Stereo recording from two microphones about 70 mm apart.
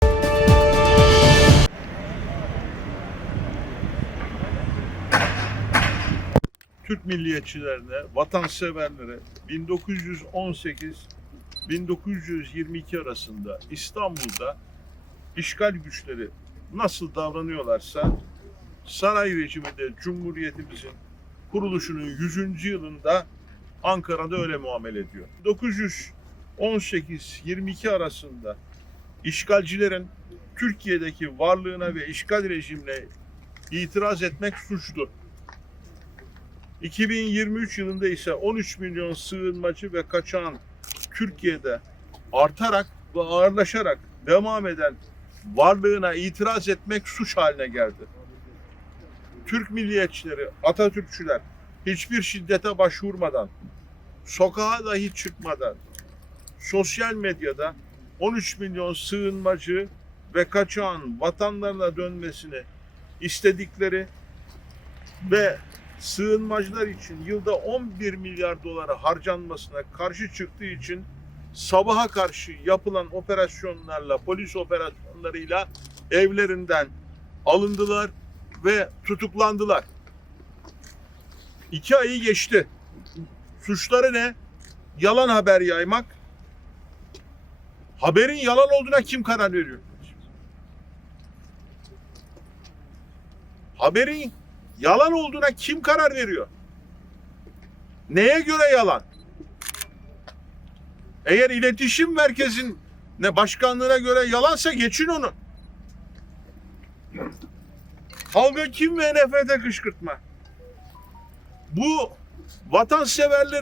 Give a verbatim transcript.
Türk milliyetçilerine, vatanseverlere bin dokuz yüz on sekiz bin dokuz yüz yirmi iki arasında İstanbul'da işgal güçleri nasıl davranıyorlarsa saray rejimi de Cumhuriyetimizin kuruluşunun yüzüncü yılında Ankara'da öyle muamele ediyor. bin dokuz yüz on sekiz yirmi iki arasında işgalcilerin Türkiye'deki varlığına ve işgal rejimine itiraz etmek suçtur. iki bin yirmi üç yılında ise on üç milyon sığınmacı ve kaçağın Türkiye'de artarak ve ağırlaşarak devam eden varlığına itiraz etmek suç haline geldi. Türk milliyetçileri, Atatürkçüler hiçbir şiddete başvurmadan, sokağa dahi çıkmadan, sosyal medyada on üç milyon sığınmacı ve kaçağın vatanlarına dönmesini istedikleri ve sığınmacılar için yılda on bir milyar doları harcanmasına karşı çıktığı için sabaha karşı yapılan operasyonlarla, polis operasyonlarıyla evlerinden alındılar ve tutuklandılar. İki ayı geçti. Suçları ne? Yalan haber yaymak. Haberin yalan olduğuna kim karar veriyor? Haberin yalan olduğuna kim karar veriyor? Neye göre yalan? Eğer iletişim merkezin ne başkanlığına göre yalansa geçin onu. Kavga kim ve nefrete kışkırtma. Bu vatanseverlerin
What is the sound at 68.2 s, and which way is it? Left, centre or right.
Speech, centre.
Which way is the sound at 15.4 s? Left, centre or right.
Centre.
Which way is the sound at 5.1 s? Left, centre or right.
Left.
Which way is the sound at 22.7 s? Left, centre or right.
Centre.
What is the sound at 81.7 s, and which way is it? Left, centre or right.
Speech, centre.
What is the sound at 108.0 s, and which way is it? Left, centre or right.
A man's voice, centre.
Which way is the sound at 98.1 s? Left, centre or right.
Centre.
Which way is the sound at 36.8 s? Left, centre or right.
Centre.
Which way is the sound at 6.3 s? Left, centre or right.
Centre.